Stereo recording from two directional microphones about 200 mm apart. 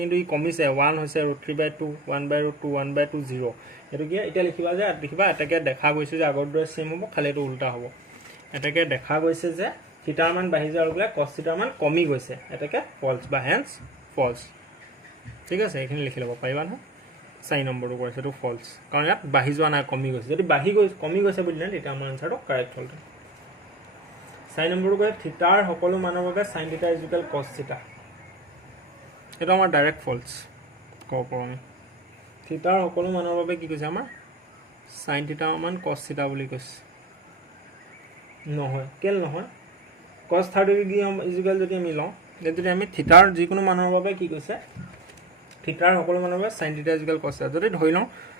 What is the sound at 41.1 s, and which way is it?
Speech, 45° right (ahead or behind).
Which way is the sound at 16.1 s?
50° right (ahead or behind).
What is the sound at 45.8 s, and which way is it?
Speech, 55° right (ahead or behind).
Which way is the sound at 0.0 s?
50° right (ahead or behind).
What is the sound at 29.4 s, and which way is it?
Speech, 50° right (ahead or behind).